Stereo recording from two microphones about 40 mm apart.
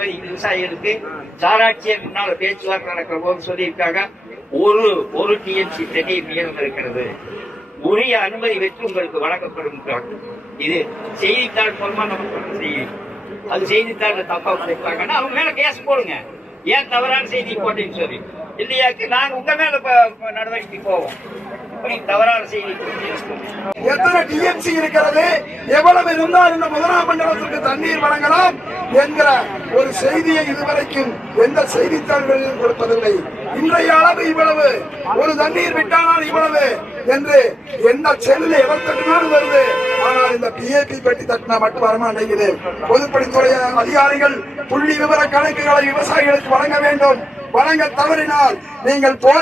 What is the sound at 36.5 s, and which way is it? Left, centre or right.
A man's voice, centre.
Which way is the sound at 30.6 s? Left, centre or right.
Centre.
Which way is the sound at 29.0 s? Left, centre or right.
Centre.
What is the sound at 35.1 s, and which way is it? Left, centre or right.
Speech, centre.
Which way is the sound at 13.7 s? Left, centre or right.
Left.